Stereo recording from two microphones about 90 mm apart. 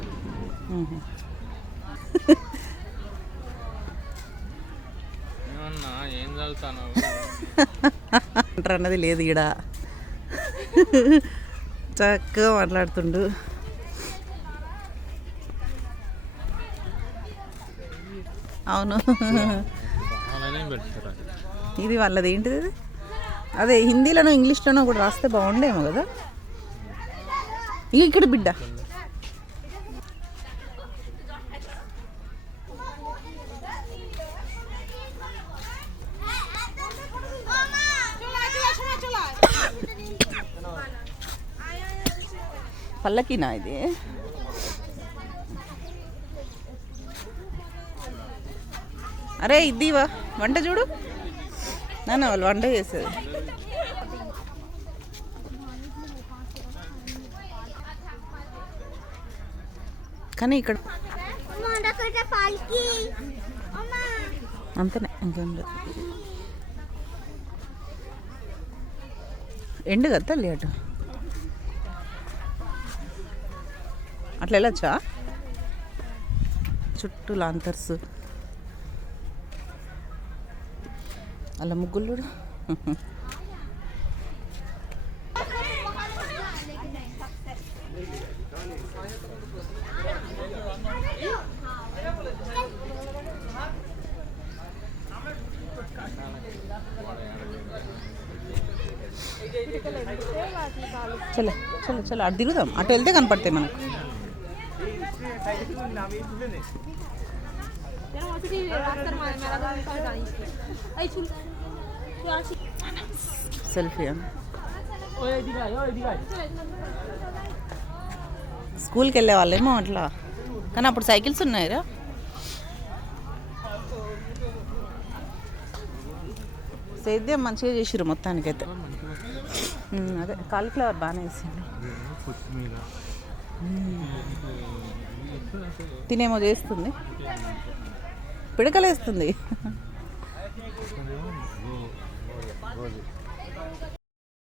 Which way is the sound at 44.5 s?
10° right (ahead or behind).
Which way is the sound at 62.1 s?
35° left (ahead or behind).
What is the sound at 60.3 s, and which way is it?
Speech, centre (ahead or behind).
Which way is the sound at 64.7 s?
20° right (ahead or behind).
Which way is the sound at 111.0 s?
35° left (ahead or behind).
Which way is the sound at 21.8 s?
25° right (ahead or behind).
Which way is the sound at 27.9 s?
50° right (ahead or behind).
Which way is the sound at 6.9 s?
45° right (ahead or behind).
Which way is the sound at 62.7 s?
20° left (ahead or behind).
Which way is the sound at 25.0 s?
30° right (ahead or behind).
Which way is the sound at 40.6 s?
15° left (ahead or behind).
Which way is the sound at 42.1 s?
15° left (ahead or behind).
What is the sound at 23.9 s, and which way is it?
A woman's voice, 40° right (ahead or behind).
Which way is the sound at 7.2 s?
30° right (ahead or behind).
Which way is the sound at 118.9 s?
25° right (ahead or behind).